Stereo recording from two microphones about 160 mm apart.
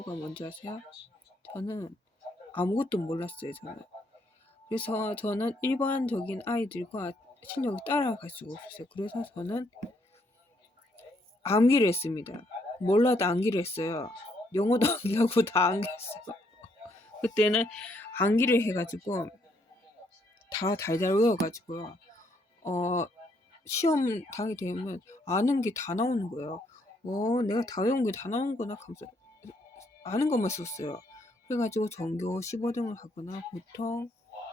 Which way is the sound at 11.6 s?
20° left (ahead or behind).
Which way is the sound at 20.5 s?
20° left (ahead or behind).